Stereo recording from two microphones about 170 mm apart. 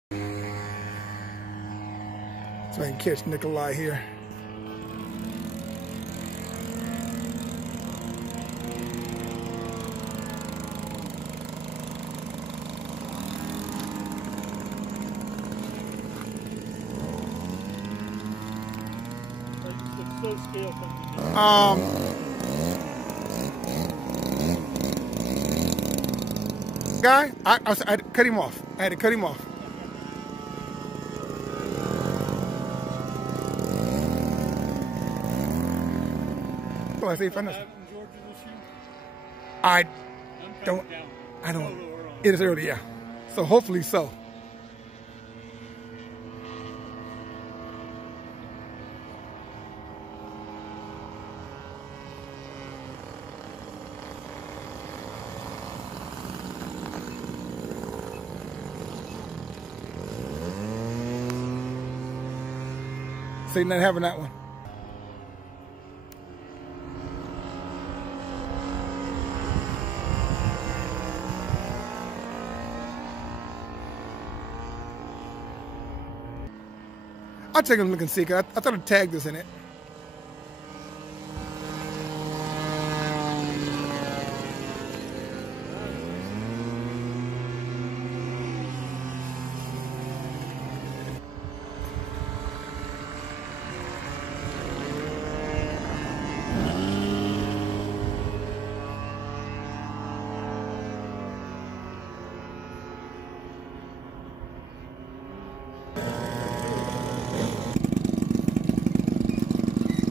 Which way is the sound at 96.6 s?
25° left (ahead or behind).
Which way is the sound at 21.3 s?
5° left (ahead or behind).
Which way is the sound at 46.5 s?
40° left (ahead or behind).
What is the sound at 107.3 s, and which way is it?
Vehicle, 40° right (ahead or behind).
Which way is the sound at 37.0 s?
10° right (ahead or behind).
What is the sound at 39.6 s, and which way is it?
A man's voice, 10° right (ahead or behind).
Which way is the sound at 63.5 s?
5° right (ahead or behind).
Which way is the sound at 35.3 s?
85° right.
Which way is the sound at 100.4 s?
5° left (ahead or behind).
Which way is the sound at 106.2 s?
Centre (ahead or behind).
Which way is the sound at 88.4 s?
50° right (ahead or behind).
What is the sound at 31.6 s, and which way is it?
Vehicle, 20° right (ahead or behind).